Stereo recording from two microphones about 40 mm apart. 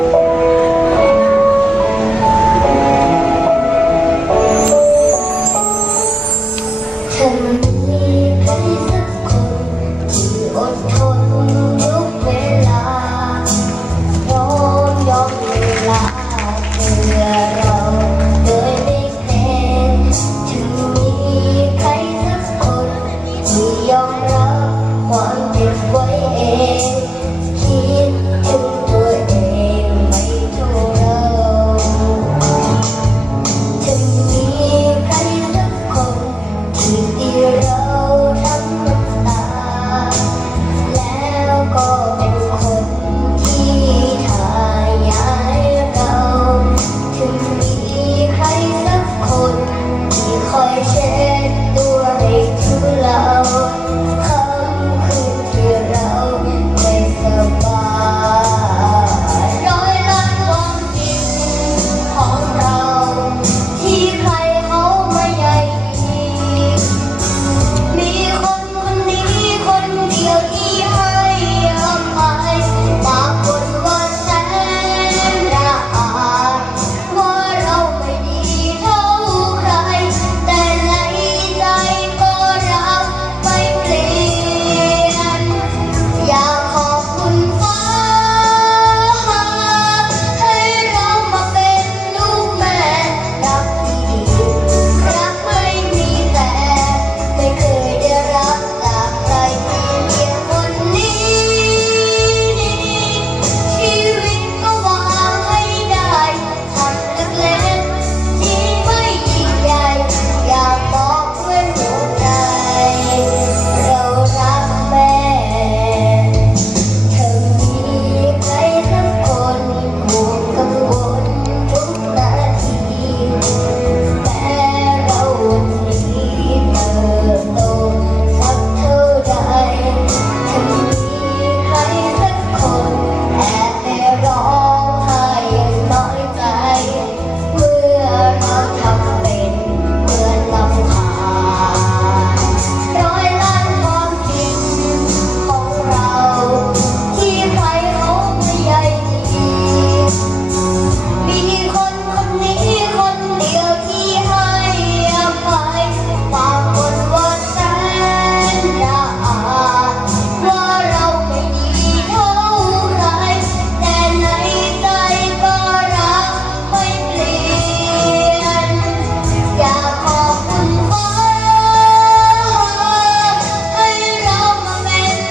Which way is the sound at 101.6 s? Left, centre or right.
Right.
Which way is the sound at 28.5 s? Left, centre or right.
Centre.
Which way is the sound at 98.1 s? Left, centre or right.
Centre.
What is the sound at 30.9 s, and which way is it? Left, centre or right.
Music, right.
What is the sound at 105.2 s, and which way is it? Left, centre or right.
Music, centre.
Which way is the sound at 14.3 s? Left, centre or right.
Right.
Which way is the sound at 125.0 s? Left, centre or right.
Right.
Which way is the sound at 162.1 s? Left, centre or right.
Right.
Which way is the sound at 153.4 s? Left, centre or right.
Right.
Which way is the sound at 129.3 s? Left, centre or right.
Right.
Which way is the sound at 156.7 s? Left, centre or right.
Right.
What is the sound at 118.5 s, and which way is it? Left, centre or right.
Music, centre.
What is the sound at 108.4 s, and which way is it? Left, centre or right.
Music, right.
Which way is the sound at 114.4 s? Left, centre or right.
Centre.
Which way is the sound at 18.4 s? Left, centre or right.
Right.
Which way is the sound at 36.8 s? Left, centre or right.
Right.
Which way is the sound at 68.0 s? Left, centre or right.
Right.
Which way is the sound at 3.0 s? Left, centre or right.
Centre.